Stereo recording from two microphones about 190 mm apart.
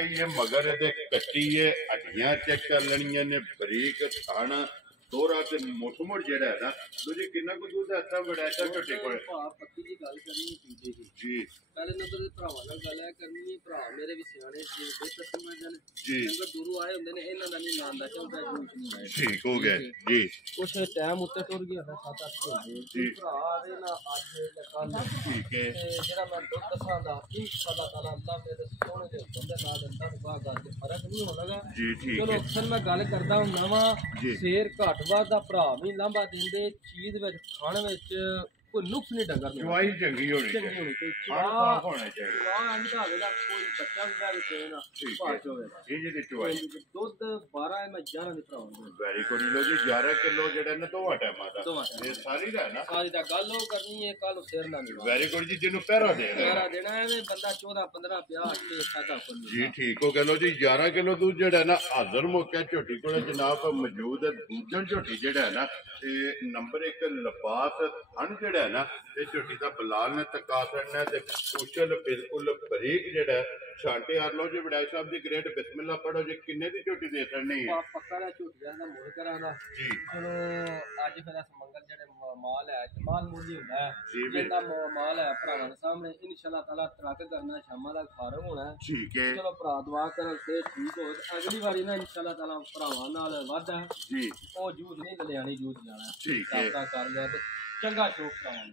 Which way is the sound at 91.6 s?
35° left (ahead or behind).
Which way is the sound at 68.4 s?
15° right (ahead or behind).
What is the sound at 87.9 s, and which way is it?
A man's voice, 35° right (ahead or behind).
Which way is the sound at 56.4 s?
55° left (ahead or behind).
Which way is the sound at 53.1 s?
40° left (ahead or behind).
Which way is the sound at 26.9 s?
20° right (ahead or behind).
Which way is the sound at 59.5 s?
65° left (ahead or behind).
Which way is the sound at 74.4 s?
20° left (ahead or behind).